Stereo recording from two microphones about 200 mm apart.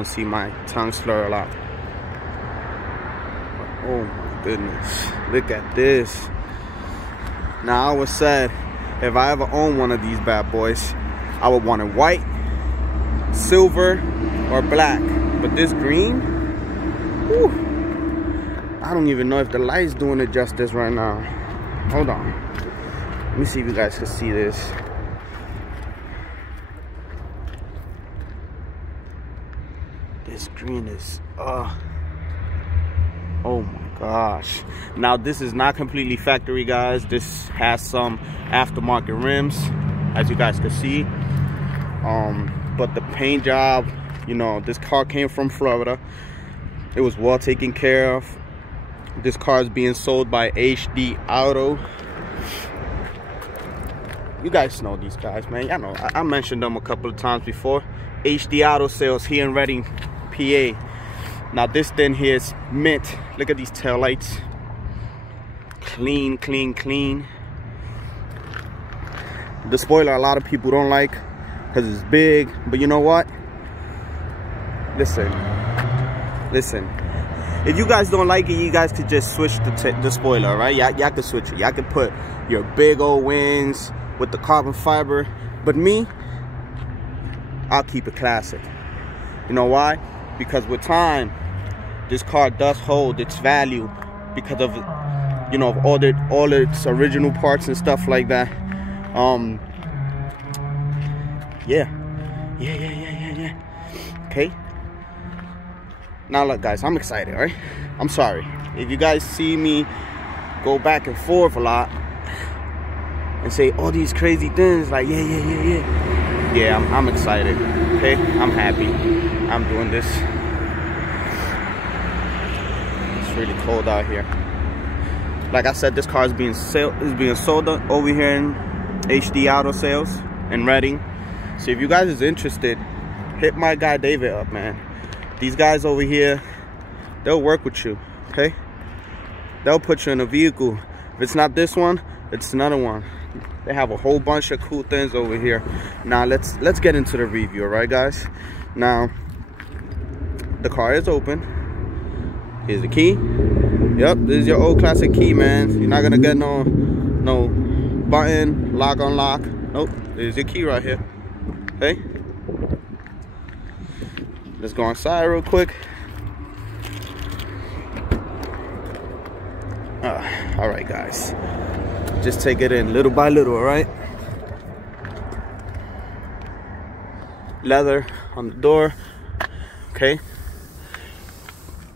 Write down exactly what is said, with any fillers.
See my tongue slur a lot. Oh my goodness, look at this. Now I always said if I ever own one of these bad boys, I would want it white, silver, or black. But this green, whew, I don't even know if the light's doing it justice right now. Hold on, let me see if you guys can see this. This green is, uh, oh my gosh. Now this is not completely factory, guys. This has some aftermarket rims, as you guys can see. Um, but the paint job, you know, this car came from Florida. It was well taken care of. This car is being sold by H D Auto. You guys know these guys, man. Y'all know, I, I mentioned them a couple of times before. H D Auto Sales here in Redding, P A. Now this thing here is mint. Look at these tail lights. Clean, clean, clean. The spoiler a lot of people don't like because it's big, but you know what? Listen, listen. If you guys don't like it, you guys could just switch the, t the spoiler, right? Y'all could switch it. Y'all could put your big old wings with the carbon fiber. But me, I'll keep it classic. You know why? Because with time, this car does hold its value because of, you know, all the all its original parts and stuff like that. Um. Yeah, yeah, yeah, yeah, yeah, yeah. Okay. Now look, guys, I'm excited. All right. I'm sorry if you guys see me go back and forth a lot and say all these crazy things like yeah, yeah, yeah, yeah. Yeah, I'm, I'm excited. Okay, I'm happy. I'm doing this. It's really cold out here. Like I said, this car is being sold is being sold over here in H D Auto Sales in Redding. So if you guys is interested, hit my guy David up, man. These guys over here, they'll work with you. Okay, they'll put you in a vehicle. If it's not this one, it's another one. They have a whole bunch of cool things over here. Now let's let's get into the review, right, guys? Now the car is open. Here's the key. Yep, this is your old classic key, man. You're not gonna get no no button lock unlock. Nope, there's your key right here. Okay, let's go inside real quick. Uh, all right, guys. Just take it in little by little, all right? Leather on the door, okay?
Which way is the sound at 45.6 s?
10° right (ahead or behind).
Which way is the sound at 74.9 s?
15° right (ahead or behind).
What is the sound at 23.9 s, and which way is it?
Speech, 55° right (ahead or behind).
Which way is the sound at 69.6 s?
15° right (ahead or behind).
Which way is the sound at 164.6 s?
10° right (ahead or behind).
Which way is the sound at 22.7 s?
15° right (ahead or behind).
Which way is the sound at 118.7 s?
55° right (ahead or behind).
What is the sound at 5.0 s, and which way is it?
Speech, 45° right (ahead or behind).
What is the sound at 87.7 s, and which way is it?
Speech, 15° right (ahead or behind).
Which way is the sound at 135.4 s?
15° right (ahead or behind).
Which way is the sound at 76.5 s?
15° right (ahead or behind).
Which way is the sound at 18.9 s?
20° right (ahead or behind).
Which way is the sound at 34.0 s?
15° right (ahead or behind).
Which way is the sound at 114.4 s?
50° right (ahead or behind).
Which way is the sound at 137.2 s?
10° right (ahead or behind).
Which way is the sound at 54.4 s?
Centre (ahead or behind).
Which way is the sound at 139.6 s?
15° right (ahead or behind).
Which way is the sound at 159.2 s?
5° right (ahead or behind).